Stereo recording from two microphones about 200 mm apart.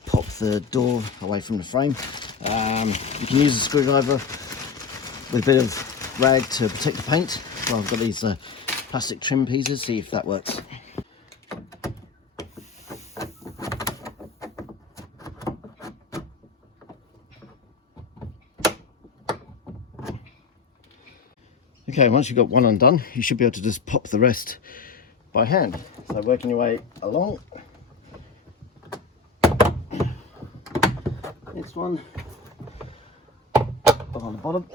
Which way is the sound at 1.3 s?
20° left (ahead or behind).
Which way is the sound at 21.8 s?
35° left (ahead or behind).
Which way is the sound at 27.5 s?
35° left (ahead or behind).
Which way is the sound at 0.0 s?
15° left (ahead or behind).